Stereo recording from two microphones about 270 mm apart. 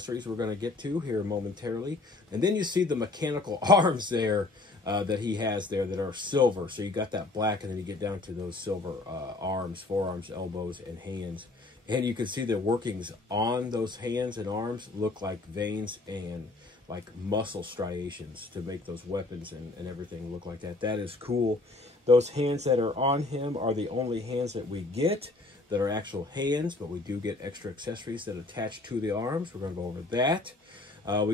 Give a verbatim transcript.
we're going to get to here momentarily. And then you see the mechanical arms there uh, that he has there that are silver. So you got that black, and then you get down to those silver uh, arms, forearms, elbows, and hands. And you can see the workings on those hands and arms look like veins and like muscle striations to make those weapons and, and everything look like that. That is cool. Those hands that are on him are the only hands that we get that are actual hands, but we do get extra accessories that attach to the arms. We're going to go over that. Uh, we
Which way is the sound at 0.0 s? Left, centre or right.
Centre.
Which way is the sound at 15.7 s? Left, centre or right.
Centre.